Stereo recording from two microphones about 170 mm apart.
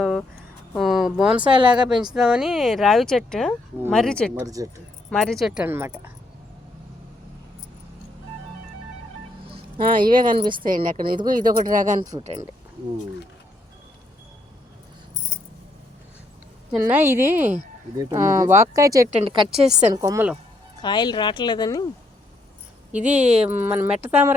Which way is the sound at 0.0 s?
Centre (ahead or behind).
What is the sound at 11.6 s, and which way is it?
Speech, 50° right (ahead or behind).